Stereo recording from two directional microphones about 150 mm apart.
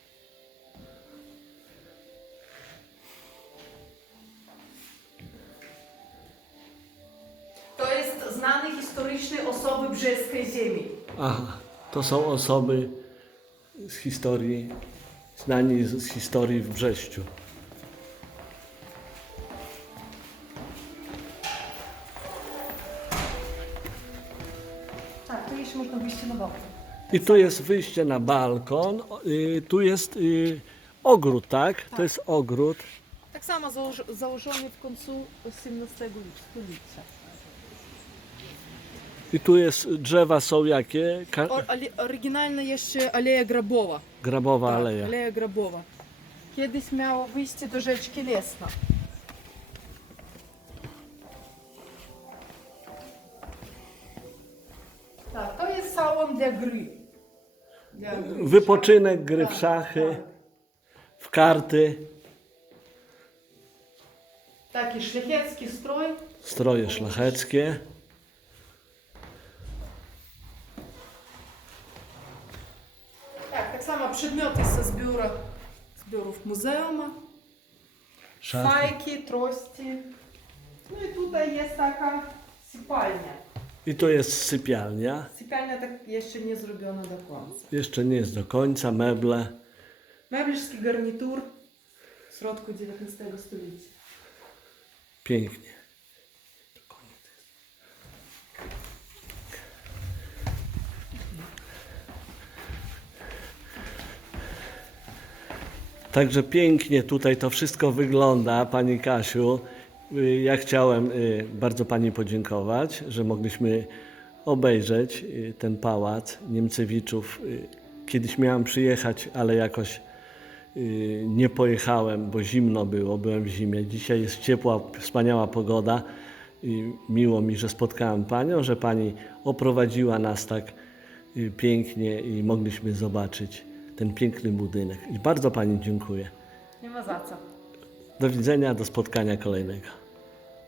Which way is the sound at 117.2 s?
Centre (ahead or behind).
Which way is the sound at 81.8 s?
60° right (ahead or behind).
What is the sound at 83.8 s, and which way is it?
Speech, 5° left (ahead or behind).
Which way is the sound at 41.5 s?
50° left (ahead or behind).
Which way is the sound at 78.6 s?
90° left.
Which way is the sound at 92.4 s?
50° right (ahead or behind).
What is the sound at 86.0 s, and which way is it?
A woman's voice, 90° left.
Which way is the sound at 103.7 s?
5° left (ahead or behind).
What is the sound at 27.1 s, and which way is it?
Speech, 5° left (ahead or behind).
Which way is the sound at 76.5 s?
60° left (ahead or behind).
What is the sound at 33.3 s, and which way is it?
Speech, 60° left (ahead or behind).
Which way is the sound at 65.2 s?
45° right (ahead or behind).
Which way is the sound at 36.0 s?
90° left.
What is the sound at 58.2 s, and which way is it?
A man's voice, centre (ahead or behind).